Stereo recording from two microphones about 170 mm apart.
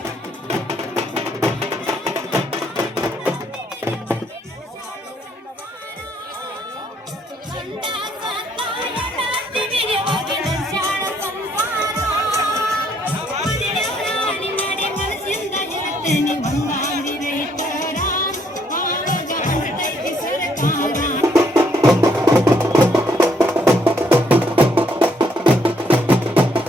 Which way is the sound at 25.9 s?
10° right (ahead or behind).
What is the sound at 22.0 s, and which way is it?
Music, 20° right (ahead or behind).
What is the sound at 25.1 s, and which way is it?
Music, 30° right (ahead or behind).